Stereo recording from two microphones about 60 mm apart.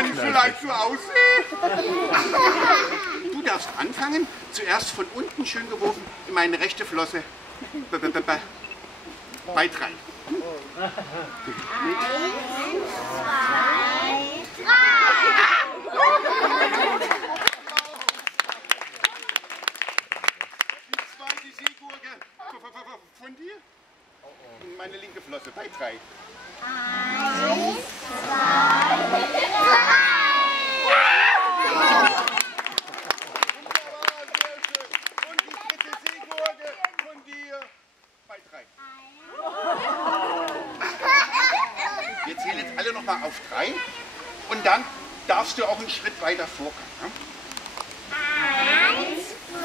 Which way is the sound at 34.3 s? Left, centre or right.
Left.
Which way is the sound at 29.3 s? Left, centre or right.
Left.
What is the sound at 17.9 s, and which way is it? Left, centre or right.
Applause, left.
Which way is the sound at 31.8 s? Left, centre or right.
Left.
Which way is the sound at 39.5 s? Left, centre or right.
Left.